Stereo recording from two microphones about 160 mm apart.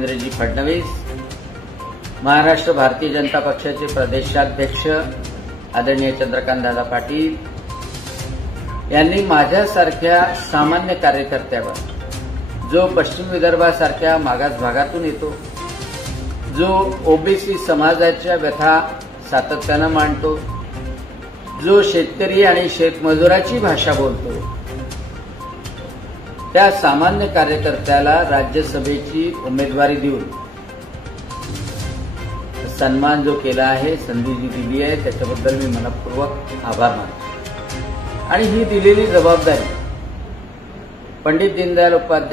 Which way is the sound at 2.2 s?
15° right (ahead or behind).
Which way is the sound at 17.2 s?
20° right (ahead or behind).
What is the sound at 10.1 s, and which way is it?
Speech, 15° right (ahead or behind).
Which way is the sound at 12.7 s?
15° right (ahead or behind).